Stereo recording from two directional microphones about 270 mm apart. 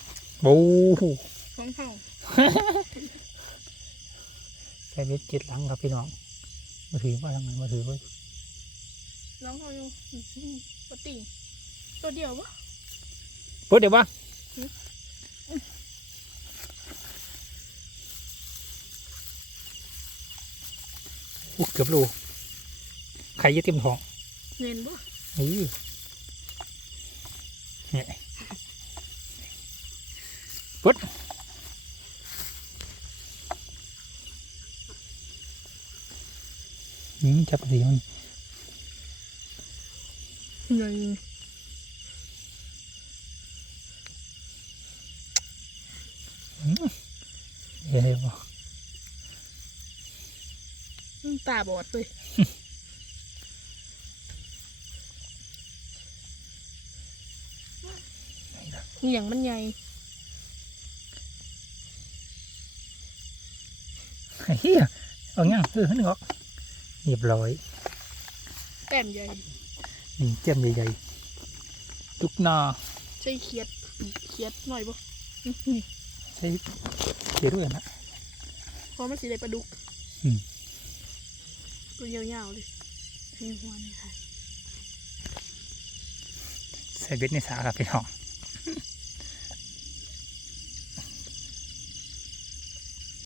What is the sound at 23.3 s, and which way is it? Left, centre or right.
Speech, right.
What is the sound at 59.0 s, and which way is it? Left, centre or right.
Speech, right.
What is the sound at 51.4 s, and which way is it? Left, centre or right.
Speech, right.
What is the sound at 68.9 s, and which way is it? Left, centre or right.
Speech, right.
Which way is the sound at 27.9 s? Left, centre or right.
Right.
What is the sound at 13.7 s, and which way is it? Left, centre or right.
Speech, centre.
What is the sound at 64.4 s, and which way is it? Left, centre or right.
Cricket, centre.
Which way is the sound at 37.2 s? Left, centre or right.
Right.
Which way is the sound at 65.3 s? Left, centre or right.
Centre.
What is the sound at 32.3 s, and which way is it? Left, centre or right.
Music, left.